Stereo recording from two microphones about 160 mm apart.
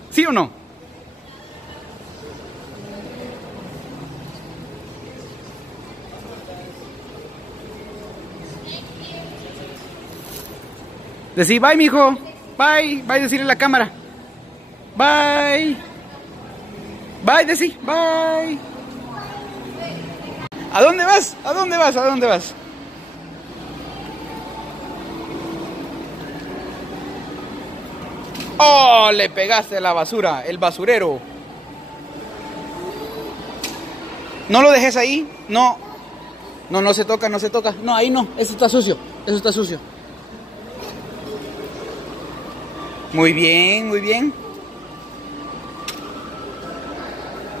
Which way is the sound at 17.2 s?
10° left (ahead or behind).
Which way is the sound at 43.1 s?
15° left (ahead or behind).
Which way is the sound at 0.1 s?
10° left (ahead or behind).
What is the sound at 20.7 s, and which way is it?
A woman's voice, 10° left (ahead or behind).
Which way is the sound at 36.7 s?
25° left (ahead or behind).